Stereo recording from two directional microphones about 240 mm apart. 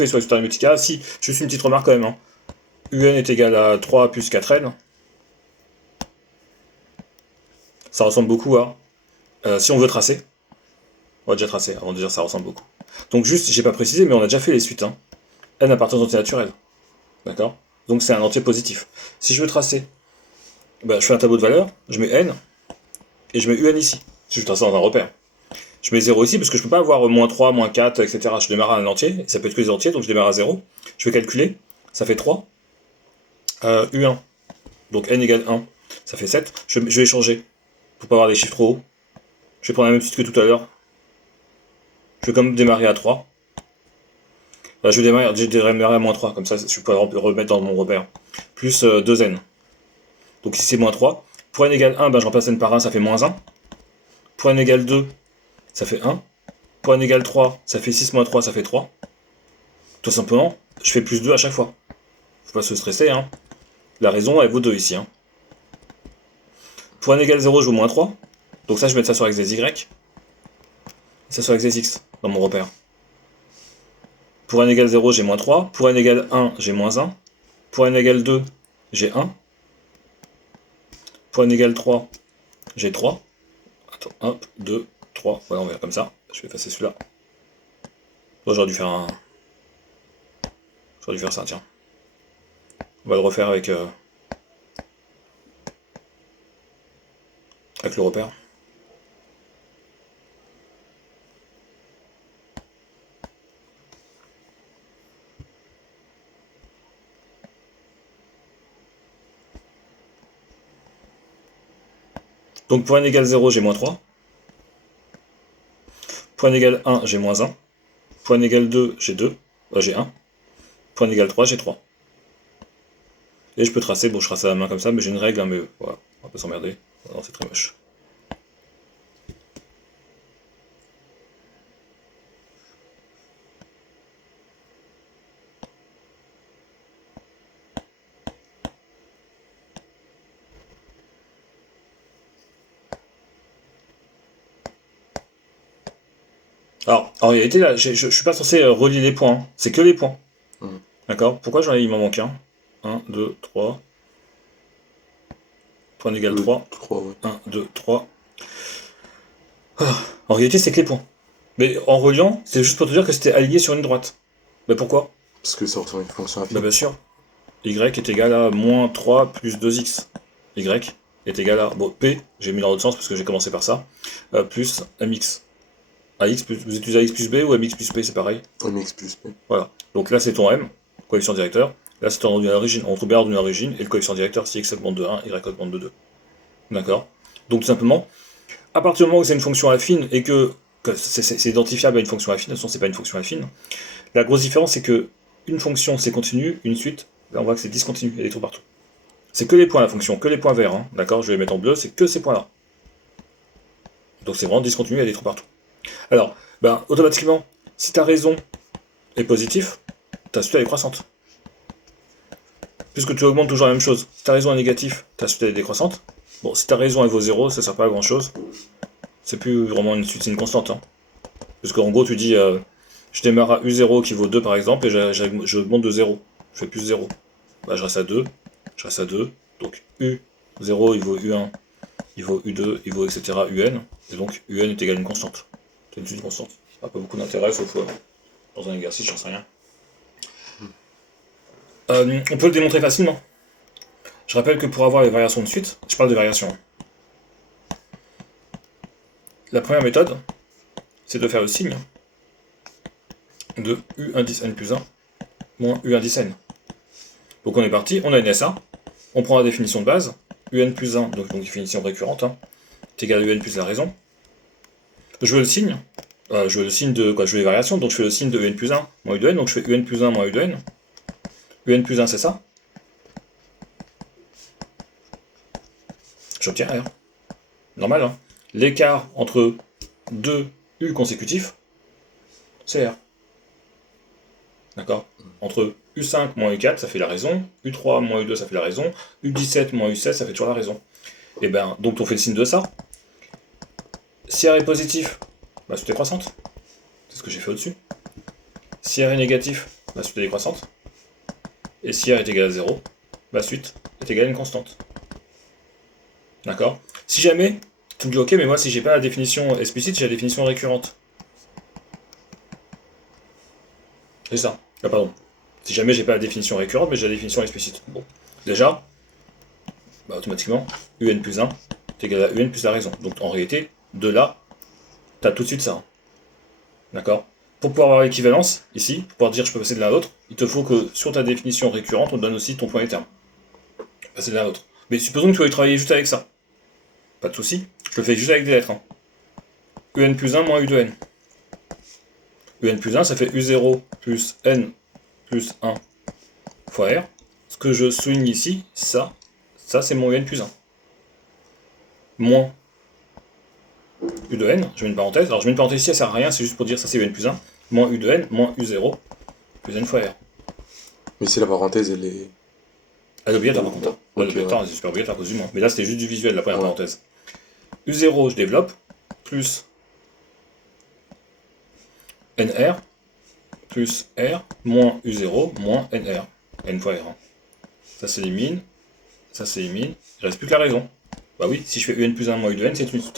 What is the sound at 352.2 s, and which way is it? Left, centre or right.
Speech, right.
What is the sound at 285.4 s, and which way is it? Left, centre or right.
Speech, right.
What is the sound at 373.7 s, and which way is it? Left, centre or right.
Speech, right.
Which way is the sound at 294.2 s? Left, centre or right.
Right.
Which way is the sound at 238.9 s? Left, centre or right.
Centre.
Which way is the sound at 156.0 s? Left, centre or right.
Right.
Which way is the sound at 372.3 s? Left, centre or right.
Right.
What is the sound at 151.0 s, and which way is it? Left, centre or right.
Speech, right.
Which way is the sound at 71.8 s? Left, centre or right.
Right.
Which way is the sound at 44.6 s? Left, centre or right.
Right.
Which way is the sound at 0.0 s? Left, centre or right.
Right.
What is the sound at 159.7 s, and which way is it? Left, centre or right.
Speech, right.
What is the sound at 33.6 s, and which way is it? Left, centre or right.
Speech, right.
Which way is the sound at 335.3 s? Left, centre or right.
Right.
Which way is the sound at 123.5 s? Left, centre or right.
Right.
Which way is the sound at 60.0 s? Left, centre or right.
Right.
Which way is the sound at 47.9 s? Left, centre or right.
Right.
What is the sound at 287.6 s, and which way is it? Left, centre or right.
Speech, right.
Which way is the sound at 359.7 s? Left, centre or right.
Right.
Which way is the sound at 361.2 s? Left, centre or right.
Centre.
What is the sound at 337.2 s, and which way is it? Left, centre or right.
Speech, right.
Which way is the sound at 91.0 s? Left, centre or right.
Right.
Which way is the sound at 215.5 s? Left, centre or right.
Right.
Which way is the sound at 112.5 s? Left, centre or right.
Right.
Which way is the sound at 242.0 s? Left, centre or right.
Right.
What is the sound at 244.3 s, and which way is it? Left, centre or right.
Speech, right.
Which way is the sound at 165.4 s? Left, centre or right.
Centre.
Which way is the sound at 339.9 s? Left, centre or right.
Right.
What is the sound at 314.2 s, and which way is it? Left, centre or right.
Speech, right.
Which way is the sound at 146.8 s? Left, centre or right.
Right.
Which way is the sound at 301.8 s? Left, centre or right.
Right.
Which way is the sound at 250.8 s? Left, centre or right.
Right.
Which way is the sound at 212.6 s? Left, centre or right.
Right.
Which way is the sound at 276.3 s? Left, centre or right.
Right.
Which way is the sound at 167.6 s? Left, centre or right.
Right.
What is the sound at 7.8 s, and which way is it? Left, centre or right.
Speech, right.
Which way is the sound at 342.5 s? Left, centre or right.
Right.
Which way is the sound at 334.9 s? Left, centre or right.
Right.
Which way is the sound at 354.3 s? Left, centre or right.
Right.